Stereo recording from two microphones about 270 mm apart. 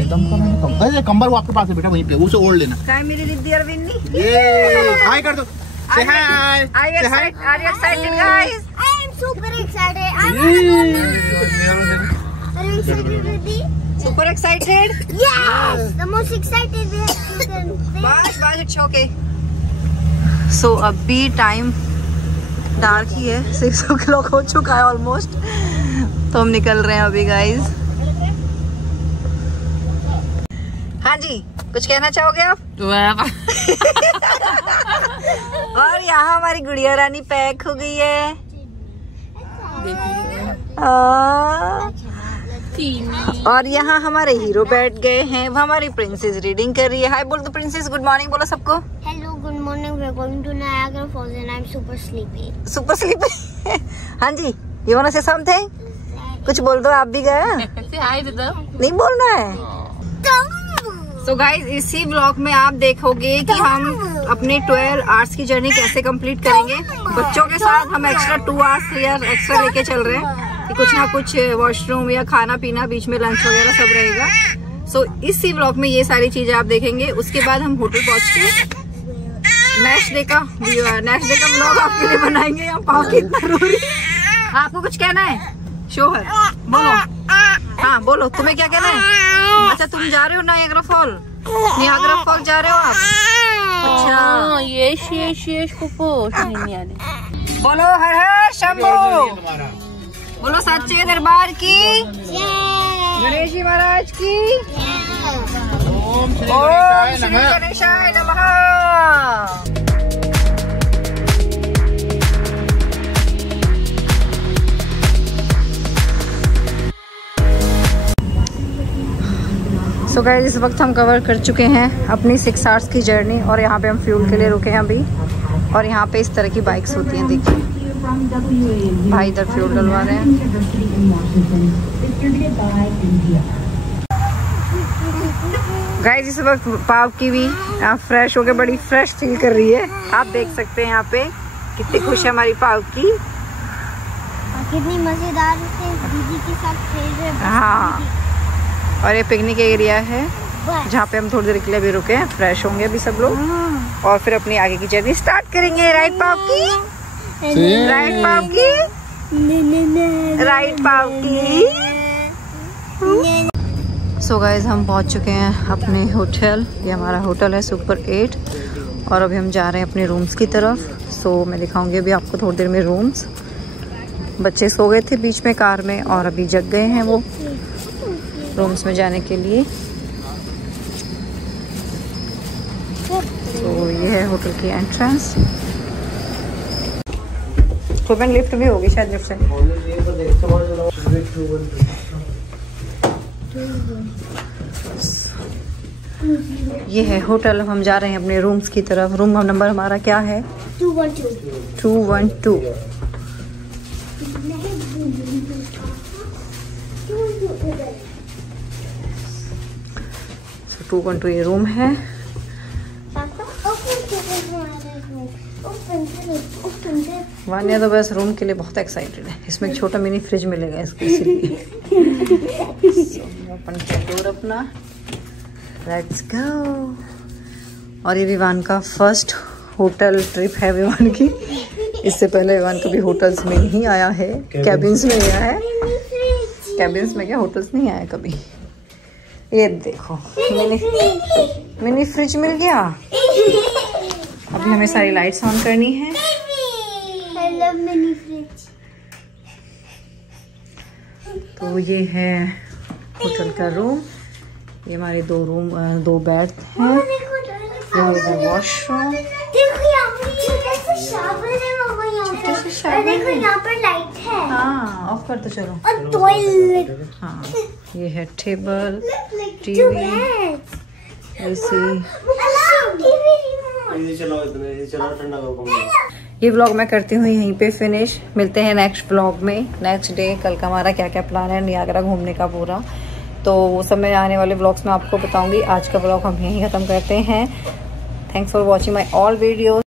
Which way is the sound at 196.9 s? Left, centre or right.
Centre.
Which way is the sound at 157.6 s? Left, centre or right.
Left.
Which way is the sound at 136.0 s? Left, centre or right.
Centre.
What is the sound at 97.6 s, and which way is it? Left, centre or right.
Speech, centre.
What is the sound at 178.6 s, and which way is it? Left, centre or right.
A woman's voice, centre.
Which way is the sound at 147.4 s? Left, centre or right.
Centre.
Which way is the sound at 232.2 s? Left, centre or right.
Centre.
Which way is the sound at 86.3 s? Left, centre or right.
Centre.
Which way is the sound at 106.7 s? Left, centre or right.
Centre.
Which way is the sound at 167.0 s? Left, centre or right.
Centre.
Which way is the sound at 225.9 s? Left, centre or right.
Centre.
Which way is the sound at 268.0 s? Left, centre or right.
Centre.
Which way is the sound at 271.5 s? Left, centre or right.
Centre.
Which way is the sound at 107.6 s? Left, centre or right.
Centre.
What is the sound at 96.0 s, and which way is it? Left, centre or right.
Speech, centre.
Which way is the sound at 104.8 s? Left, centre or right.
Right.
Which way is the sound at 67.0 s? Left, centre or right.
Centre.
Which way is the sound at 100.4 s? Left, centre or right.
Centre.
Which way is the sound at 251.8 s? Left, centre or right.
Centre.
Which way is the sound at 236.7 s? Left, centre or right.
Centre.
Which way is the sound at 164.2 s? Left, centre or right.
Centre.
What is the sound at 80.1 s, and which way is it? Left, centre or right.
Speech, centre.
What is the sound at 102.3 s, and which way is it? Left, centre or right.
Child singing, centre.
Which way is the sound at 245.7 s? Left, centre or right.
Centre.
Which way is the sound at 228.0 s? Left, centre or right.
Centre.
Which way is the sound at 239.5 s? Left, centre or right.
Centre.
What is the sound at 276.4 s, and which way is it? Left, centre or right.
Speech, centre.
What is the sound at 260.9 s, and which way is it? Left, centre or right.
A child's voice, centre.